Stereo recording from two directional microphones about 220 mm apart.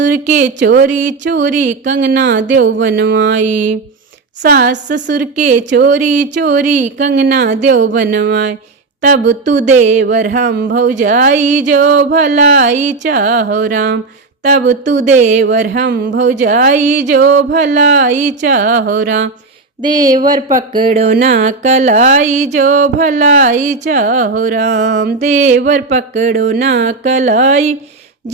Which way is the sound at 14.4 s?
45° right (ahead or behind).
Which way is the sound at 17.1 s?
50° right (ahead or behind).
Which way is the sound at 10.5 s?
50° right (ahead or behind).